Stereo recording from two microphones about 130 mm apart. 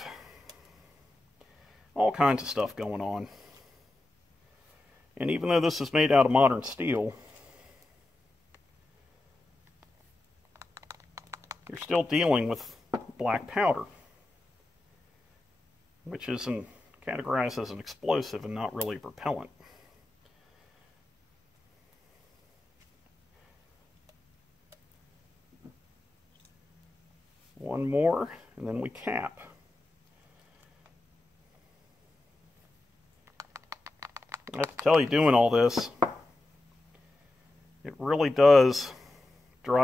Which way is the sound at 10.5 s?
25° right (ahead or behind).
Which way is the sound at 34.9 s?
Centre (ahead or behind).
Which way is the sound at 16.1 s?
5° right (ahead or behind).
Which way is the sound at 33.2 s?
25° right (ahead or behind).